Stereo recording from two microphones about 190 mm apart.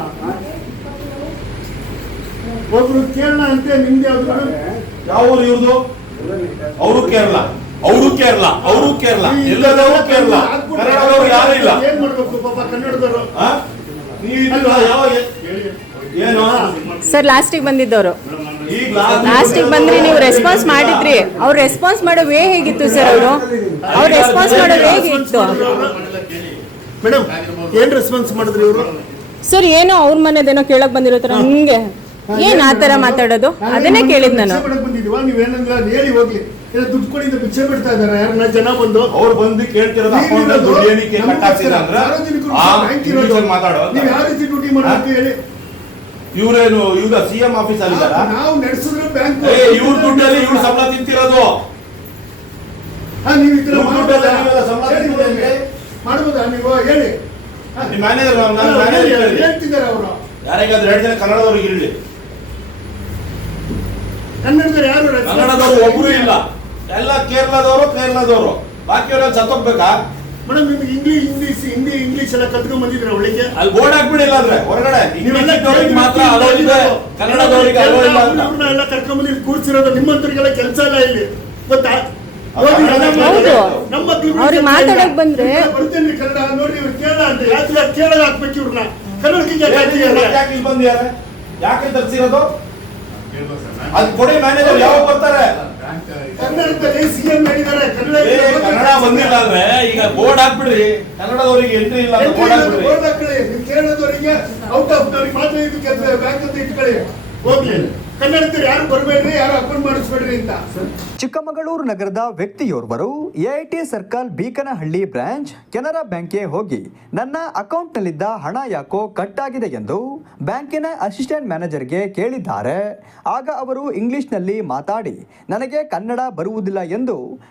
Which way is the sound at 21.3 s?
10° right (ahead or behind).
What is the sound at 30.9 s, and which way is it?
A woman's voice, 25° right (ahead or behind).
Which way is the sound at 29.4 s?
25° right (ahead or behind).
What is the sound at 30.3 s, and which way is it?
A woman's voice, 15° right (ahead or behind).